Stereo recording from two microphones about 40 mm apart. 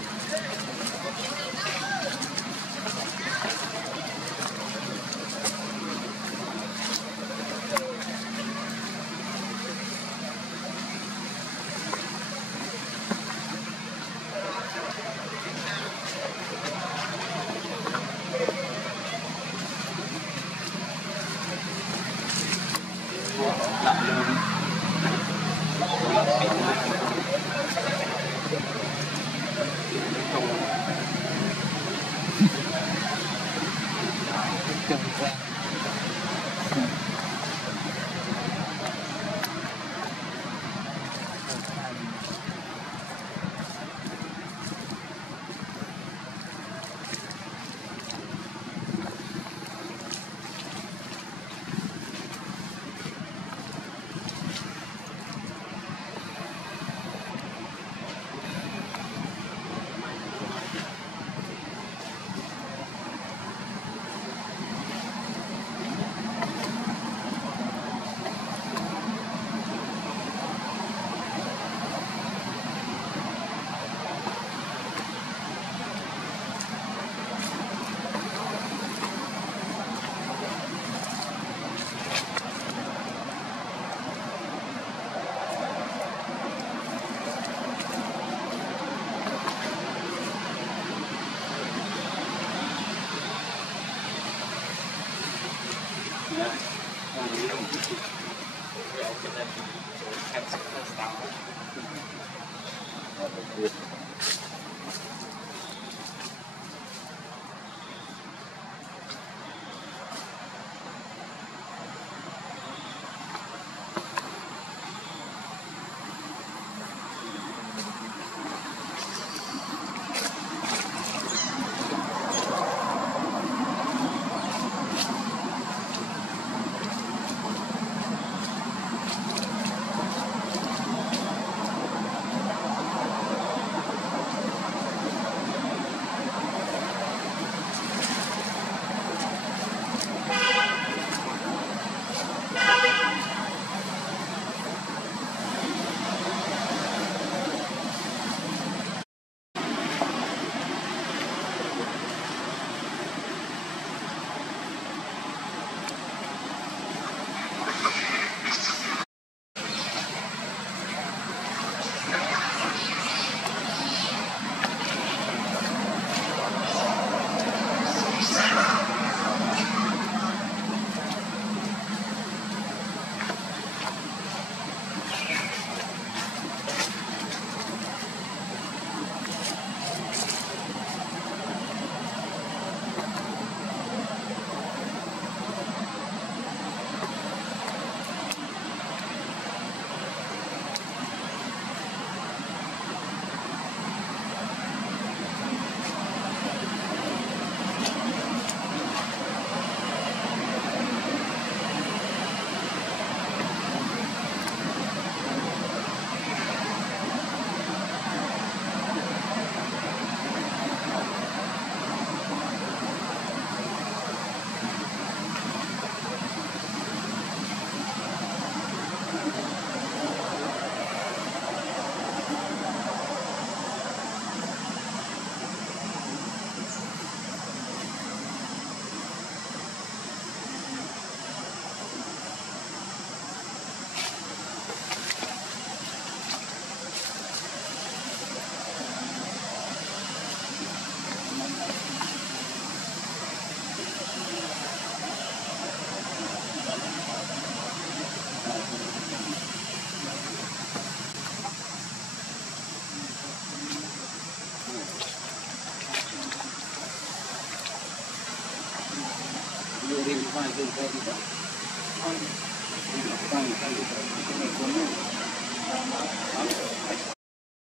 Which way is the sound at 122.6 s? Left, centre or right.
Right.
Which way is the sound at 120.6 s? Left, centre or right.
Right.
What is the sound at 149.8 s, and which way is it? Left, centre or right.
Vehicle, centre.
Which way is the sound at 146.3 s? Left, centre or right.
Centre.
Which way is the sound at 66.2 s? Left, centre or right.
Right.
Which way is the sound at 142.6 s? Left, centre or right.
Centre.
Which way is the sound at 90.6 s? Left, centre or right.
Centre.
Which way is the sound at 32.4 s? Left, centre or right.
Right.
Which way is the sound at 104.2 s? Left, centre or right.
Right.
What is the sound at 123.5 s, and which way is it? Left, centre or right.
Vehicle, right.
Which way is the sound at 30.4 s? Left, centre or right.
Right.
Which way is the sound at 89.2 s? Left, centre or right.
Right.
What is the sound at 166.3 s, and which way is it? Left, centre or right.
Vehicle, centre.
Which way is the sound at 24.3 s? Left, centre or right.
Right.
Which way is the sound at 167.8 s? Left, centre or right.
Centre.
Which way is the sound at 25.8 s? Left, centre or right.
Centre.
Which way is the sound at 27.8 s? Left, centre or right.
Centre.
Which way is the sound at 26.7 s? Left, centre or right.
Centre.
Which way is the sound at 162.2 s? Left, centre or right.
Centre.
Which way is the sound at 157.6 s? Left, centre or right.
Centre.